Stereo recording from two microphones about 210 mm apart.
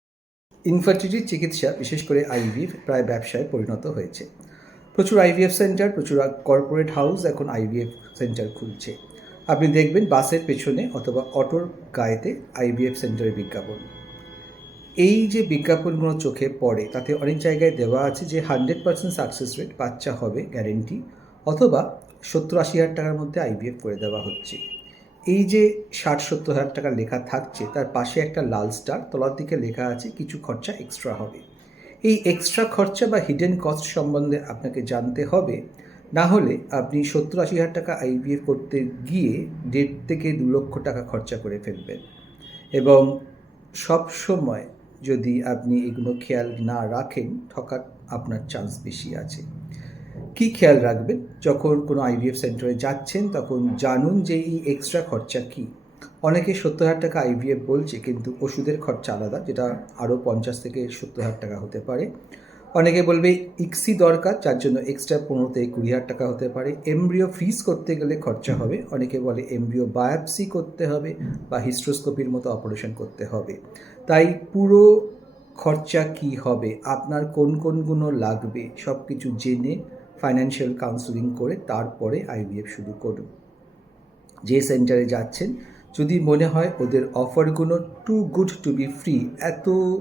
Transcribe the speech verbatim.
Infertility চিকিৎসা বিশেষ করে আইভিএফ প্রায় ব্যবসায় পরিণত হয়েছে। প্রচুর আইভিএফ সেন্টার, প্রচুর কর্পোরেট হাউস এখন আইভিএফ সেন্টার খুলছে। আপনি দেখবেন বাসের পেছনে অথবা অটোর গায়েতে আইভিএফ সেন্টারের বিজ্ঞাপন। এই যে বিজ্ঞাপনগুলো চোখে পড়ে তাতে অনেক জায়গায় দেওয়া আছে যে হান্ড্রেড পার্সেন্ট সাকসেস রেট, বাচ্চা হবে গ্যারেন্টি, অথবা সত্তর আশি হাজার টাকার মধ্যে আইভিএফ করে দেওয়া হচ্ছে। এই যে ষাট সত্তর হাজার টাকা লেখা থাকছে তার পাশে একটা লাল স্টার, তলার দিকে লেখা আছে কিছু খরচা এক্সট্রা হবে। এই এক্সট্রা খরচা বা হিডেন কস্ট সম্বন্ধে আপনাকে জানতে হবে, না হলে আপনি সত্তর আশি হাজার টাকা আইভিএফ করতে গিয়ে দেড় থেকে দু লক্ষ টাকা খরচা করে ফেলবেন। এবং সব সময় যদি আপনি এগুলো খেয়াল না রাখেন ঠকার আপনার চান্স বেশি আছে। কি খেয়াল রাখবেন? যখন কোনো আইভিএফ সেন্টারে যাচ্ছেন তখন জানুন যে এই এক্সট্রা খরচা কী। অনেকে সত্তর হাজার টাকা আইভিএফ বলছে, কিন্তু ওষুধের খরচা আলাদা, যেটা আরও পঞ্চাশ থেকে সত্তর হাজার টাকা হতে পারে। অনেকে বলবে ইক্সি দরকার, যার জন্য এক্সট্রা পনেরো থেকে কুড়ি হাজার টাকা হতে পারে। এমব্রিও ফ্রিজ করতে গেলে খরচা হবে। অনেকে বলে এমব্রিও বায়োপসি করতে হবে বা হিস্ট্রোস্কোপির মতো অপারেশন করতে হবে। তাই পুরো খরচা কি হবে, আপনার কোন কোনগুলো লাগবে সব কিছু জেনে ফাইন্যান্সিয়াল কাউন্সেলিং করে তারপরে আইভিএফ শুরু করুন। যে সেন্টারে যাচ্ছেন যদি মনে হয় ওদের অফারগুলো two good to be free, এত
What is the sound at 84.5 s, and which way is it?
Speech, centre (ahead or behind).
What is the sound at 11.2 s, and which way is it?
Speech, centre (ahead or behind).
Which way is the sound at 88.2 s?
15° left (ahead or behind).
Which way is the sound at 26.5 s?
Centre (ahead or behind).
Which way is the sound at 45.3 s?
Centre (ahead or behind).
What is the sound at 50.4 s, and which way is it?
Speech, centre (ahead or behind).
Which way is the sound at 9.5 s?
Centre (ahead or behind).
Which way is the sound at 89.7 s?
15° right (ahead or behind).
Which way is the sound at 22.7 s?
Centre (ahead or behind).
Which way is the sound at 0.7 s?
15° left (ahead or behind).